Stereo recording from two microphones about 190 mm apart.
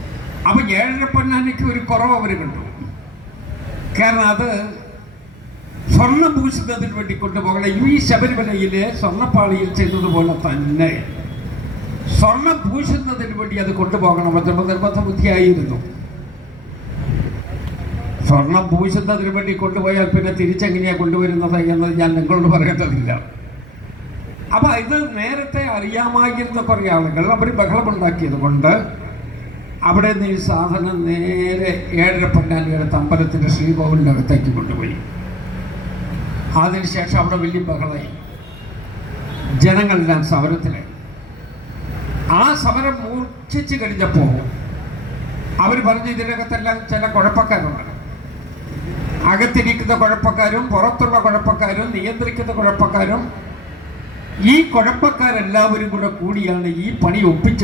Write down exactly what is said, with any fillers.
അപ്പം ഏഴര പൊന്നാനിക്ക് ഒരു കുറവ് അവർ കിട്ടും. കാരണം അത് സ്വർണം പൂശുന്നതിന് വേണ്ടി കൊണ്ടുപോകണം. ഈ ശബരിമലയിലെ സ്വർണ്ണപ്പാളിയിൽ ചെയ്യുന്നതുപോലെ തന്നെ സ്വർണം പൂശുന്നതിന് വേണ്ടി അത് കൊണ്ടുപോകണം എന്നുള്ള നിർബന്ധ ബുദ്ധിയായിരുന്നു. സ്വർണം പൂശുന്നതിന് വേണ്ടി കൊണ്ടുപോയാൽ പിന്നെ തിരിച്ചെങ്ങനെയാണ് കൊണ്ടുവരുന്നത് എന്നത് ഞാൻ നിങ്ങളോട് പറയേണ്ടതില്ല. അപ്പം ഇത് നേരത്തെ അറിയാമായിരുന്ന കുറേ ആളുകൾ അവർ ബഹളമുണ്ടാക്കിയത് കൊണ്ട് അവിടെ നിന്ന് ഈ സാധനം നേരെ ഏഴര പൊന്നാനിയുടെ അമ്പലത്തിൻ്റെ ശ്രീകോവിലിൻ്റെ അകത്തേക്ക് കൊണ്ടുപോയി. അതിനുശേഷം അവിടെ വലിയ ബഹളമായി, ജനങ്ങളെല്ലാം സമരത്തിലായി. ആ സമരം മൂർച്ഛിച്ച് കഴിഞ്ഞപ്പോൾ അവർ പറഞ്ഞു ഇതിനകത്തെല്ലാം ചില കുഴപ്പക്കാരുണ്ട്. അകത്തിരിക്കുന്ന കുഴപ്പക്കാരും പുറത്തുള്ള കുഴപ്പക്കാരും നിയന്ത്രിക്കുന്ന കുഴപ്പക്കാരും ഈ കുഴപ്പക്കാരെല്ലാവരും കൂടെ കൂടിയാണ് ഈ പണി ഒപ്പിച്ച്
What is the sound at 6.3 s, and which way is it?
Speech, 65° right (ahead or behind).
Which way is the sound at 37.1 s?
45° right (ahead or behind).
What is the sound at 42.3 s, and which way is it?
Speech, 60° right (ahead or behind).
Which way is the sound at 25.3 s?
40° right (ahead or behind).